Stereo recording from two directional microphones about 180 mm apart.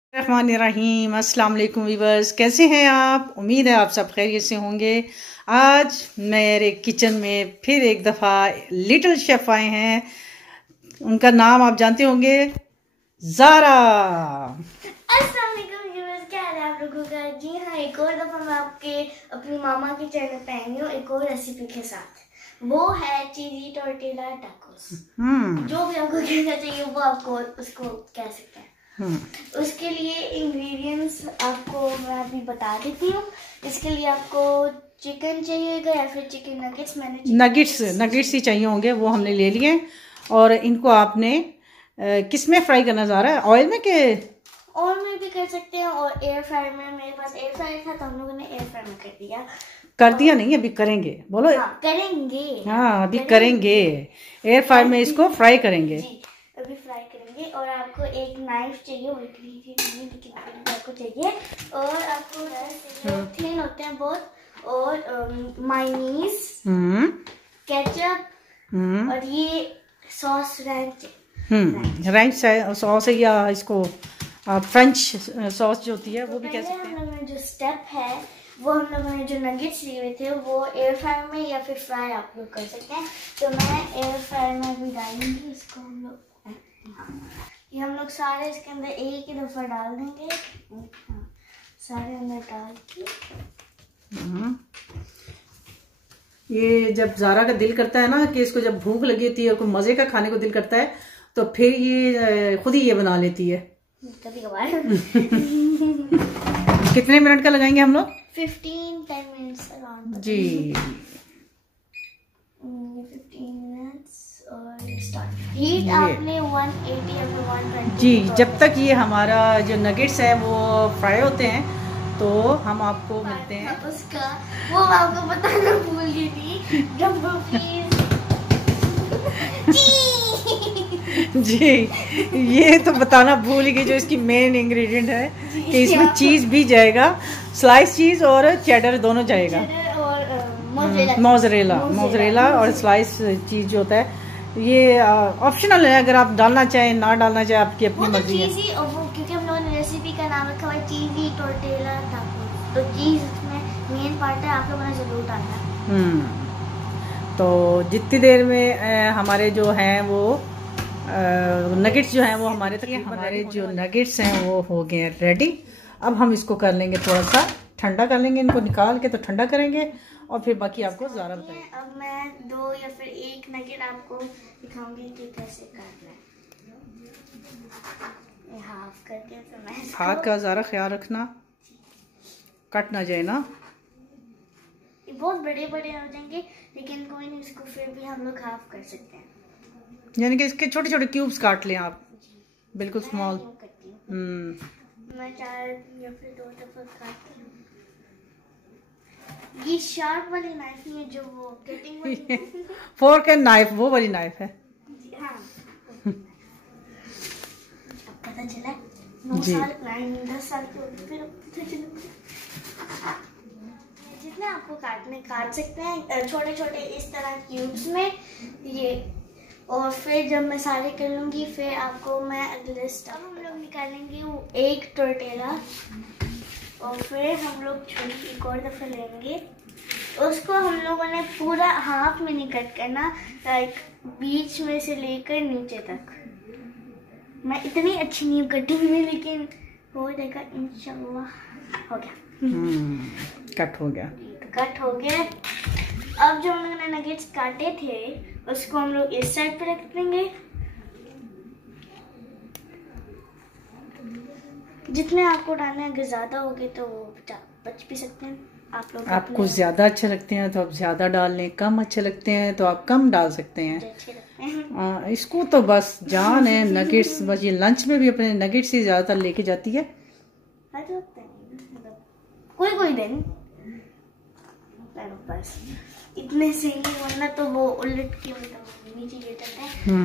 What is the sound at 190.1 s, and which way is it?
A woman's voice, 10° left (ahead or behind).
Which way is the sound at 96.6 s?
20° left (ahead or behind).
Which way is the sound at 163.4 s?
10° left (ahead or behind).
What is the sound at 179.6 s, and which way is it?
Speech, 15° left (ahead or behind).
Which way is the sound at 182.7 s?
15° left (ahead or behind).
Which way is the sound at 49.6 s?
5° left (ahead or behind).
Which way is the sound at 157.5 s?
10° left (ahead or behind).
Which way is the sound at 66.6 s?
Centre (ahead or behind).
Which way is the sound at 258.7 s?
15° left (ahead or behind).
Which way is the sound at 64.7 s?
Centre (ahead or behind).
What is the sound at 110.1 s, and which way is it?
A woman's voice, 5° left (ahead or behind).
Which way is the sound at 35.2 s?
20° left (ahead or behind).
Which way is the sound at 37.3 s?
Centre (ahead or behind).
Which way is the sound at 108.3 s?
25° left (ahead or behind).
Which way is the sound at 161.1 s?
5° left (ahead or behind).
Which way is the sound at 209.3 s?
10° left (ahead or behind).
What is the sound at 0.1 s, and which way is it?
Speech, centre (ahead or behind).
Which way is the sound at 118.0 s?
5° left (ahead or behind).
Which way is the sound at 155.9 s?
5° left (ahead or behind).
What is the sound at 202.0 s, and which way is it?
A woman's voice, 15° left (ahead or behind).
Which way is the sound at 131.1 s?
Centre (ahead or behind).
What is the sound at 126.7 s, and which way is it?
A woman's voice, 5° left (ahead or behind).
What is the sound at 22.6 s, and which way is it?
Speech, centre (ahead or behind).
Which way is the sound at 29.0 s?
Centre (ahead or behind).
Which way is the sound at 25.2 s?
5° left (ahead or behind).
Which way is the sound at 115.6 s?
25° left (ahead or behind).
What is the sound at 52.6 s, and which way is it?
Speech, 5° left (ahead or behind).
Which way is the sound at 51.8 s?
20° left (ahead or behind).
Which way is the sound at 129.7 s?
5° left (ahead or behind).